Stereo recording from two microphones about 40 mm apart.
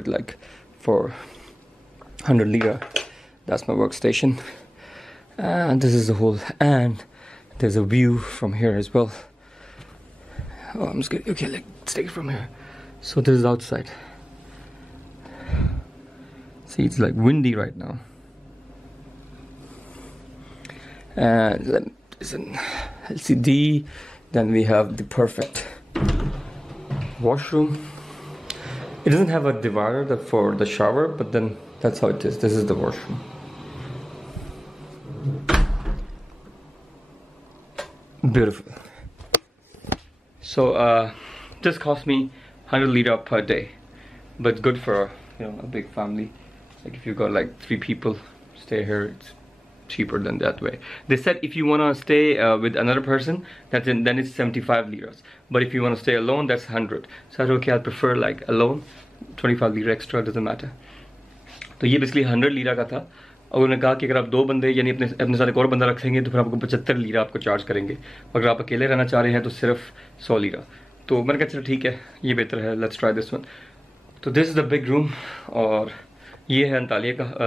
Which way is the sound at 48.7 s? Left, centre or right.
Centre.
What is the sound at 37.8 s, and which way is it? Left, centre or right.
Tick-tock, centre.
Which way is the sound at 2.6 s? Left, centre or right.
Centre.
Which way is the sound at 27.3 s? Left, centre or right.
Left.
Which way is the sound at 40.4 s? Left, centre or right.
Centre.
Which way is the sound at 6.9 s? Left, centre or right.
Centre.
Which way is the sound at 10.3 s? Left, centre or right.
Centre.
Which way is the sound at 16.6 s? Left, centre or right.
Centre.